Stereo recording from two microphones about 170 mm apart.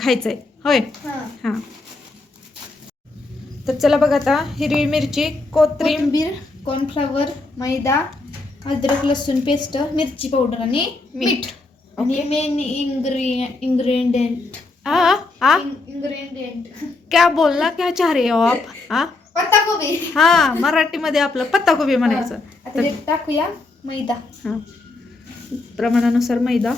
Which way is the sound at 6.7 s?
30° left (ahead or behind).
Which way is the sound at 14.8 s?
5° right (ahead or behind).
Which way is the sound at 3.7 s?
Centre (ahead or behind).